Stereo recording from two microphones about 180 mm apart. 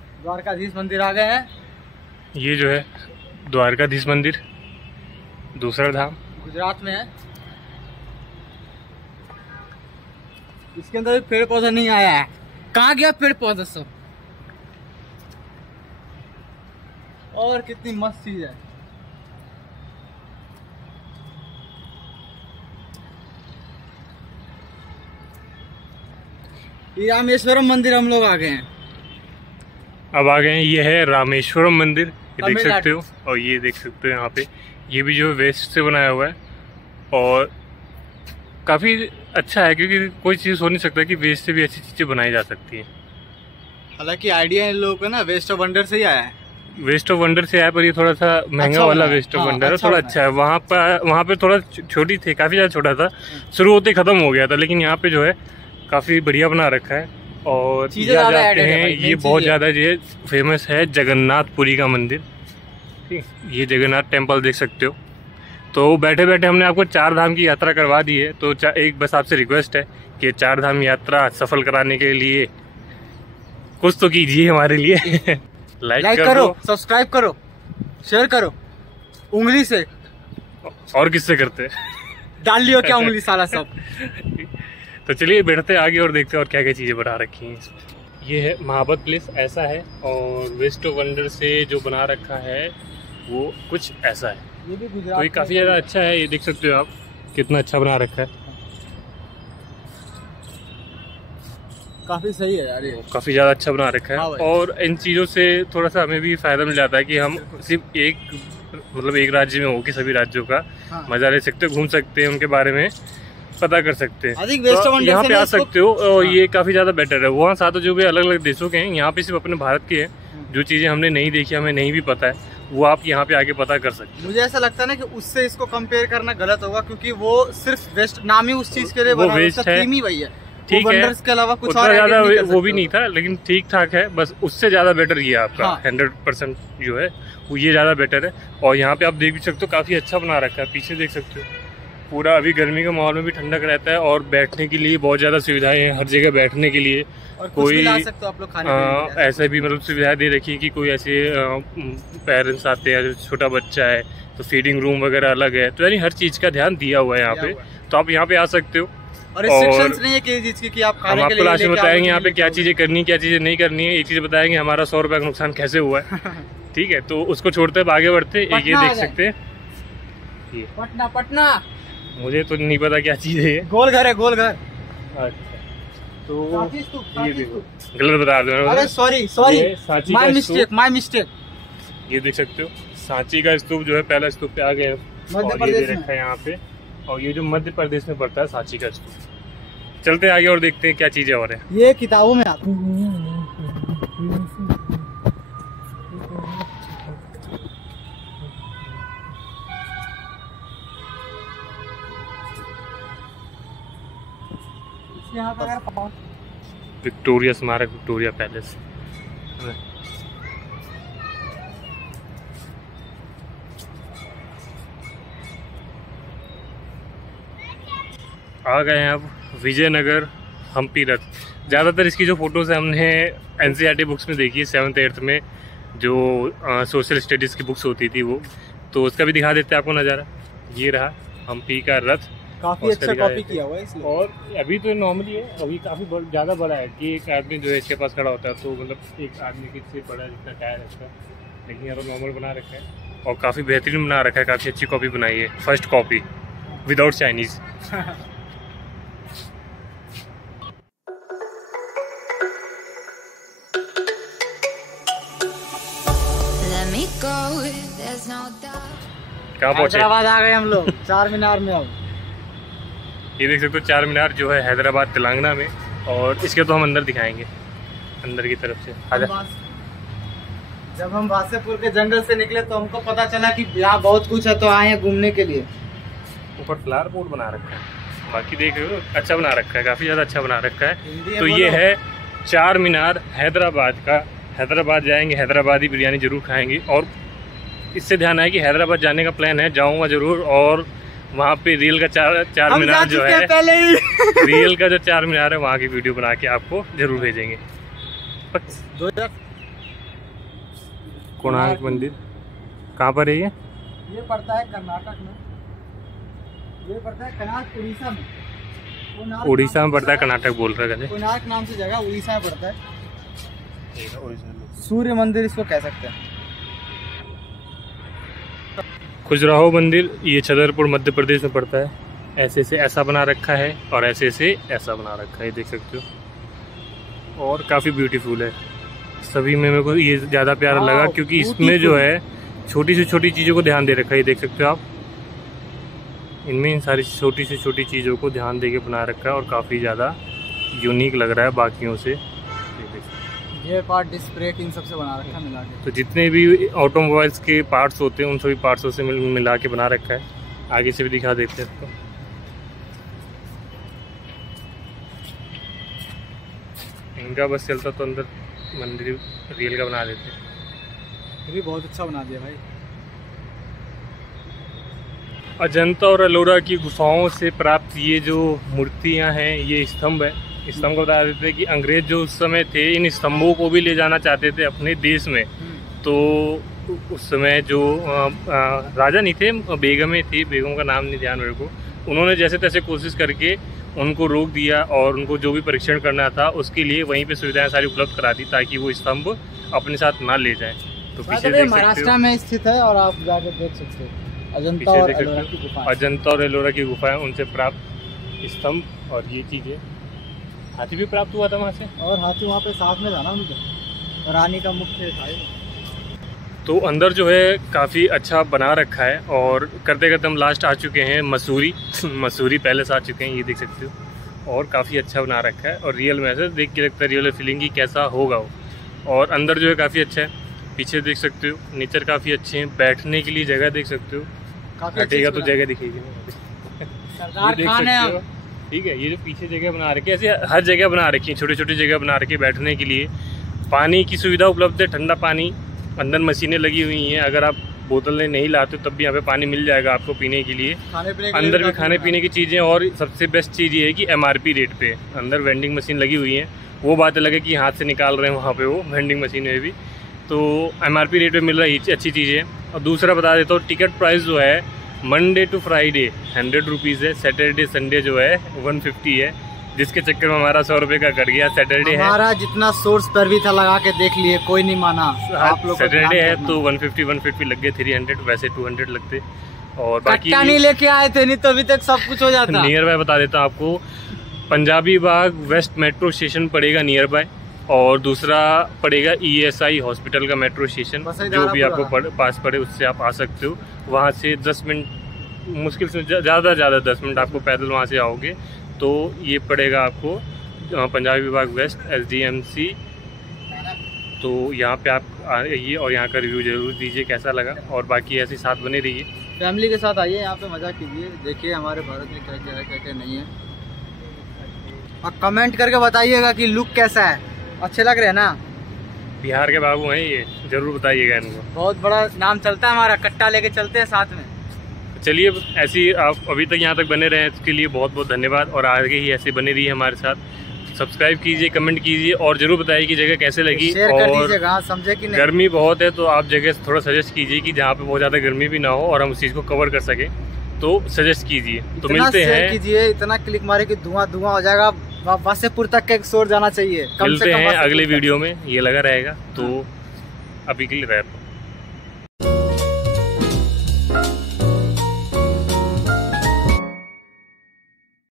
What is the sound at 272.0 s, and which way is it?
Speech, 20° right (ahead or behind).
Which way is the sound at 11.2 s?
70° right (ahead or behind).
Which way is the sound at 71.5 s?
10° right (ahead or behind).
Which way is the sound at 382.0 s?
Centre (ahead or behind).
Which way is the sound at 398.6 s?
25° left (ahead or behind).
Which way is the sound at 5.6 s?
15° right (ahead or behind).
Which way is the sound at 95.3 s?
30° left (ahead or behind).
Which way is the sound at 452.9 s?
Centre (ahead or behind).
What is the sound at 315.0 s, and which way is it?
Speech, 20° right (ahead or behind).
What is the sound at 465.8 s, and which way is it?
Speech, 5° left (ahead or behind).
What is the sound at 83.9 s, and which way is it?
Speech, centre (ahead or behind).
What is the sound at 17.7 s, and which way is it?
A man's voice, 80° right.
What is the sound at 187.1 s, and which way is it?
Speech, 35° left (ahead or behind).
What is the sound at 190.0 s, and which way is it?
Speech, 20° right (ahead or behind).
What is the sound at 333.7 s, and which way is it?
Speech, 10° right (ahead or behind).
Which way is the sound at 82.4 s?
20° right (ahead or behind).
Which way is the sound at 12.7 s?
80° right.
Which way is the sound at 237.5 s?
20° left (ahead or behind).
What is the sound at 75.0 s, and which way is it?
Speech, centre (ahead or behind).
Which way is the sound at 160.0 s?
25° right (ahead or behind).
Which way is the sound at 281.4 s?
Centre (ahead or behind).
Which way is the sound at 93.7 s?
15° left (ahead or behind).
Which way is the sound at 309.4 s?
20° right (ahead or behind).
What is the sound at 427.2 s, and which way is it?
Speech, 20° left (ahead or behind).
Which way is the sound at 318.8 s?
10° right (ahead or behind).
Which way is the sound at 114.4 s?
45° right (ahead or behind).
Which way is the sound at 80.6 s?
Centre (ahead or behind).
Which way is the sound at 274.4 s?
35° right (ahead or behind).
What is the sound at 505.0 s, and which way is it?
Speech, 20° right (ahead or behind).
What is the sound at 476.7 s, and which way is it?
Speech, 5° left (ahead or behind).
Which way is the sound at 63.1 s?
15° right (ahead or behind).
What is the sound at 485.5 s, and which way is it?
Speech, centre (ahead or behind).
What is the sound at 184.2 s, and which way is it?
Speech, 20° left (ahead or behind).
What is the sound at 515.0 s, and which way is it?
Speech, centre (ahead or behind).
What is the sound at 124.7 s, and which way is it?
Speech, 20° right (ahead or behind).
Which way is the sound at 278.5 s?
5° right (ahead or behind).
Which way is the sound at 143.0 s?
Centre (ahead or behind).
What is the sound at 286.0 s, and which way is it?
Speech, centre (ahead or behind).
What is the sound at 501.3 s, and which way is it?
Speech, 20° right (ahead or behind).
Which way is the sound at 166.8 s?
5° right (ahead or behind).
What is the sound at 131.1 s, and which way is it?
Speech, 20° right (ahead or behind).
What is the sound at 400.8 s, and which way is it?
Speech, 25° left (ahead or behind).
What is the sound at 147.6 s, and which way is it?
Speech, 15° right (ahead or behind).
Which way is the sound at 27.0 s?
90° right.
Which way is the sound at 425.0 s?
15° left (ahead or behind).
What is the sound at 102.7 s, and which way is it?
Speech, 60° right (ahead or behind).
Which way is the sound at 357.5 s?
Centre (ahead or behind).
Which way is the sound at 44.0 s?
40° right (ahead or behind).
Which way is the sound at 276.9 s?
15° right (ahead or behind).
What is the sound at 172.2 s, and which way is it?
Speech, 5° left (ahead or behind).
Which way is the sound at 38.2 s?
10° right (ahead or behind).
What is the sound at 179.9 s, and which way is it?
Speech, 30° left (ahead or behind).